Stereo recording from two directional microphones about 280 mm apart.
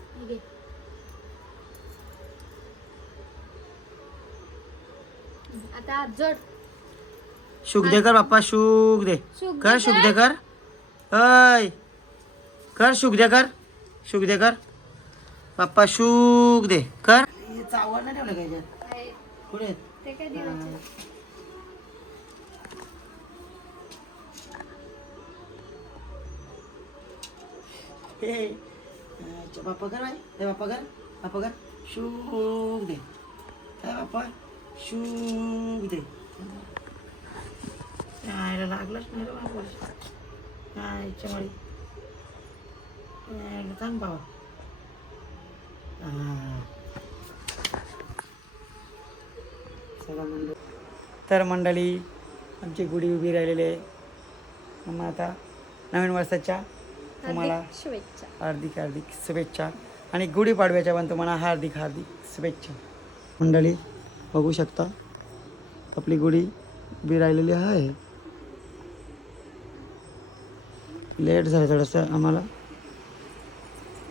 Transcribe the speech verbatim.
이게 आता जोड शुक दे कर बाप्पा शुक दे कर शुक दे कर अय कर शुक दे कर शुक दे कर बाप्पा शुक दे कर चावल नाही ठेवलं काय पुढे ते काय दिलं हे बाप्पा कर भाई हे बाप्पा कर बाप्पा कर शुक दे हे बाप्पा शुक दे यायला लागलाच नाही रे बाबा यायच्या माळी यायला थांब बाबा सगळं मंडळी तर मंडळी आमची गुढी उभी राहिलेली आहे मग आता नवीन वर्षाच्या तुम्हाला शुभेच्छा हार्दिक हार्दिक शुभेच्छा आणि गुढीपाडव्याच्या पण तुम्हाला हार्दिक हार्दिक शुभेच्छा मंडळी बघू शकता आपली गुढी उभी राहिलेली आहे लेट झालं थोडंसं आम्हाला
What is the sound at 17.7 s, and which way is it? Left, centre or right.
A woman's voice, left.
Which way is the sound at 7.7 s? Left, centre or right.
Centre.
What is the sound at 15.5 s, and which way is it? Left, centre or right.
Speech, centre.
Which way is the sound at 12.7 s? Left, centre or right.
Centre.